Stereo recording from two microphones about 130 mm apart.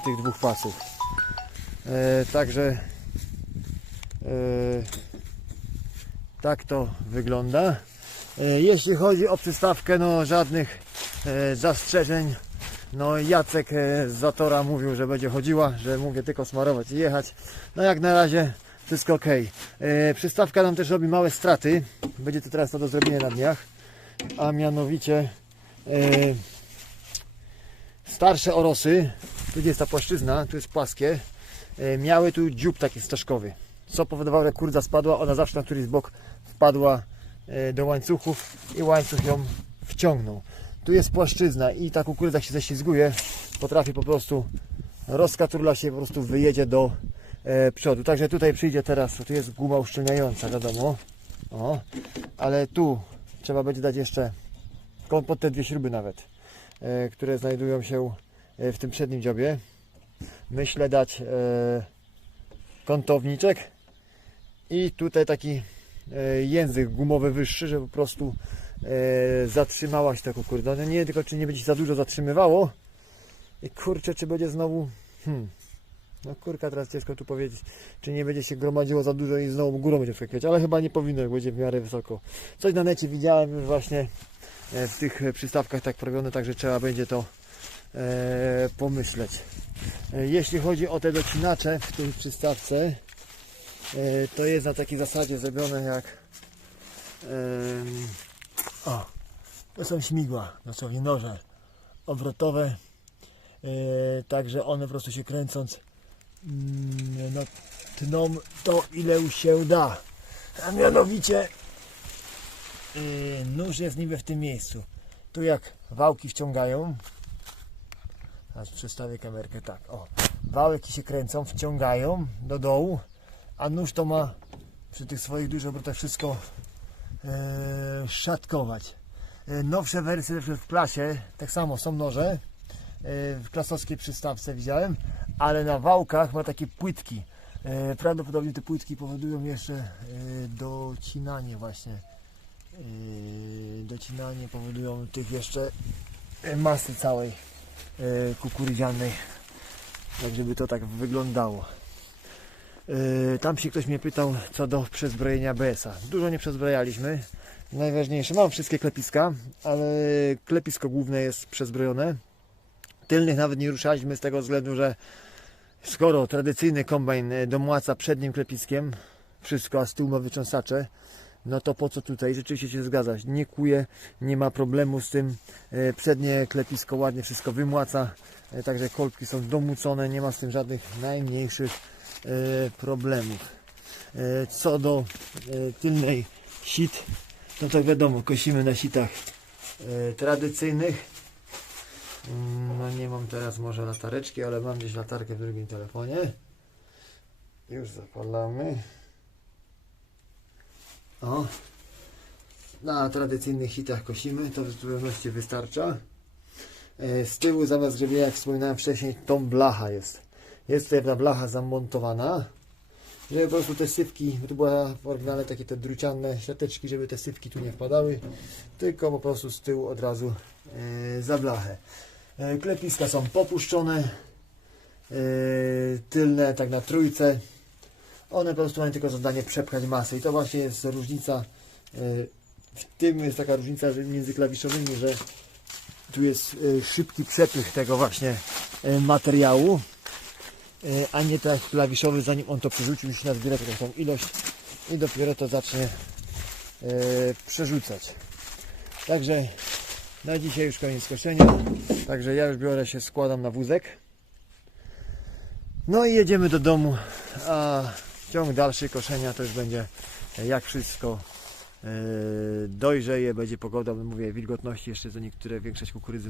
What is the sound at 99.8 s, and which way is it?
Speech, 30° left (ahead or behind).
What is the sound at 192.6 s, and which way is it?
Speech, centre (ahead or behind).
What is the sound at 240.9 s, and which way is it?
Speech, 45° right (ahead or behind).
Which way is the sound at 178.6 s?
25° right (ahead or behind).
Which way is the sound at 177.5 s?
15° right (ahead or behind).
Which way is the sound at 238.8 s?
40° right (ahead or behind).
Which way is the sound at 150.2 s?
40° right (ahead or behind).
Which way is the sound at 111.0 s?
30° left (ahead or behind).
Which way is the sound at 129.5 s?
25° left (ahead or behind).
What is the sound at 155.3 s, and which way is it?
Speech, centre (ahead or behind).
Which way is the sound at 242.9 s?
30° right (ahead or behind).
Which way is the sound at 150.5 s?
25° right (ahead or behind).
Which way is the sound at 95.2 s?
40° right (ahead or behind).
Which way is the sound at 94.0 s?
75° right (ahead or behind).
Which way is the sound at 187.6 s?
90° right.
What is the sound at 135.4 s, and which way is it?
A man's voice, 15° left (ahead or behind).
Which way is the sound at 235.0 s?
80° left.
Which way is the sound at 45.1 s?
20° right (ahead or behind).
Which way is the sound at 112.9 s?
45° left (ahead or behind).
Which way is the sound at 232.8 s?
60° left (ahead or behind).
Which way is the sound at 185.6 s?
40° right (ahead or behind).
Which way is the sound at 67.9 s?
20° right (ahead or behind).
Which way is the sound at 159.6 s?
30° left (ahead or behind).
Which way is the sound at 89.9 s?
10° right (ahead or behind).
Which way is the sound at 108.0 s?
75° left (ahead or behind).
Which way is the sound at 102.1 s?
55° left (ahead or behind).